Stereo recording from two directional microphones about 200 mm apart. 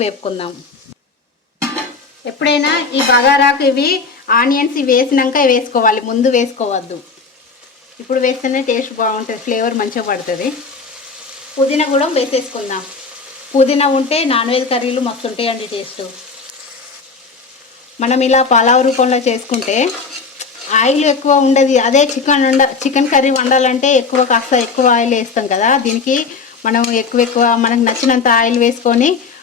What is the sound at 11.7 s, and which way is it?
Stir, 30° left (ahead or behind).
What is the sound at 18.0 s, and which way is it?
A woman's voice, 35° left (ahead or behind).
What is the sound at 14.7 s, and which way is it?
Frying, 30° left (ahead or behind).